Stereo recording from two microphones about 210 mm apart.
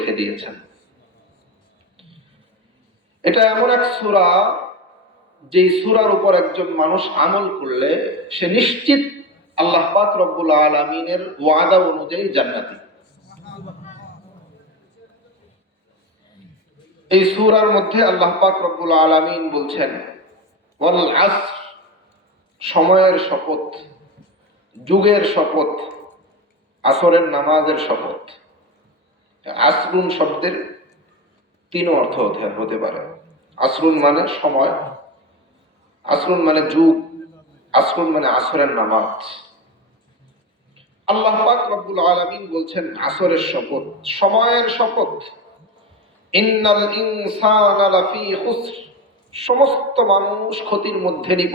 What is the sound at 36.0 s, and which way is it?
A man's voice, 25° right (ahead or behind).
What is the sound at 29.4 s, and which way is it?
A man's voice, 25° right (ahead or behind).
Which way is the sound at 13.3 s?
50° left (ahead or behind).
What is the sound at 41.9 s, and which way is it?
A man's voice, 25° right (ahead or behind).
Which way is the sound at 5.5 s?
30° right (ahead or behind).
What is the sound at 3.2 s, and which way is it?
A woman's voice, 25° right (ahead or behind).